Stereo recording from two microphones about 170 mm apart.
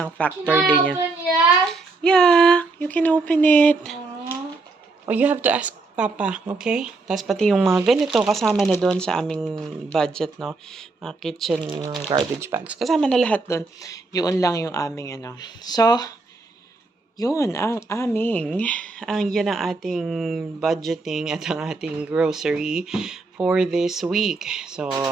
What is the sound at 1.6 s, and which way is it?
Child singing, 5° left (ahead or behind).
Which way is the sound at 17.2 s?
20° left (ahead or behind).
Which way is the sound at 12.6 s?
Centre (ahead or behind).